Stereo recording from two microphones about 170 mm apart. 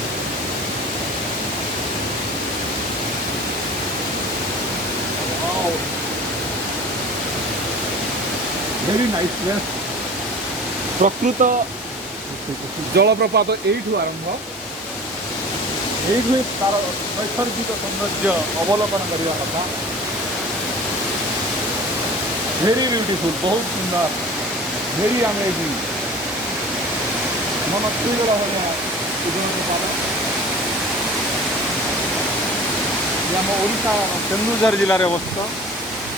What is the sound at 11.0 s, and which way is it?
Speech, 45° right (ahead or behind).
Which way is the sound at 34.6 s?
10° left (ahead or behind).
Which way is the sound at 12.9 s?
75° right (ahead or behind).